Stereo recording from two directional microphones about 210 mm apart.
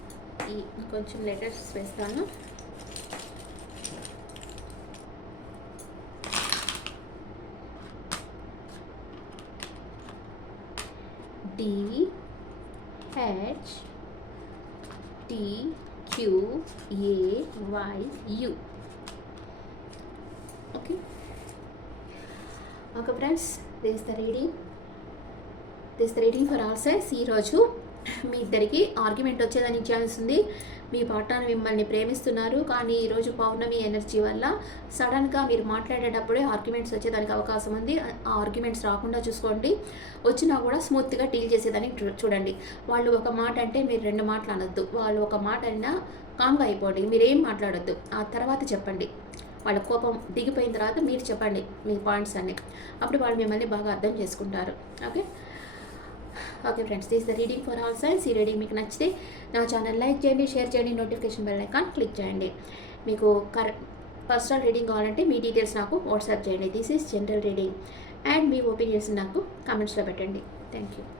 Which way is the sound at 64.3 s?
55° left (ahead or behind).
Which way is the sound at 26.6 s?
55° left (ahead or behind).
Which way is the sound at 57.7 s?
55° left (ahead or behind).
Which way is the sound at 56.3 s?
55° left (ahead or behind).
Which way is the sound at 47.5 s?
55° left (ahead or behind).